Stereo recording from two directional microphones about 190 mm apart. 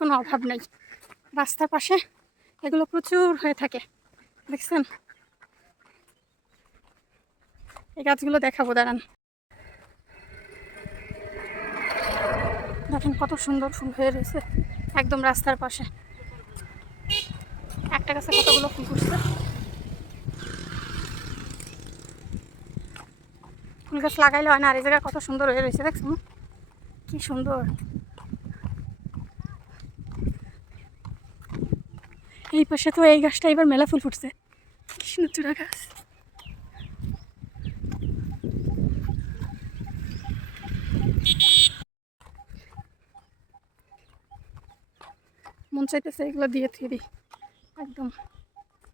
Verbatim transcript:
কোনো অভাব নেই। রাস্তার পাশে এগুলো প্রচুর হয়ে থাকে, দেখছেন? এই গাছগুলো দেখাবো, দাঁড়ান। দেখেন কত সুন্দর ফুল হয়ে রয়েছে একদম রাস্তার পাশে। একটা গাছে কতগুলো ফুল ফুটছে। ফুল গাছ লাগাইলে হয় না, আর এই জায়গায় কত সুন্দর হয়ে রয়েছে, দেখছেন কি সুন্দর। এই পাশে তো এই গাছটা এবার মেলা ফুল ফুটছে, কৃষ্ণচূড়া গাছ। মন চাইতেছে এগুলো দিয়ে থুই একদম।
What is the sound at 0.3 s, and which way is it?
Speech, 5° right (ahead or behind).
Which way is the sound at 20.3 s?
50° left (ahead or behind).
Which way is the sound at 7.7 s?
5° right (ahead or behind).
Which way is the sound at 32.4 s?
5° left (ahead or behind).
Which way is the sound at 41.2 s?
40° left (ahead or behind).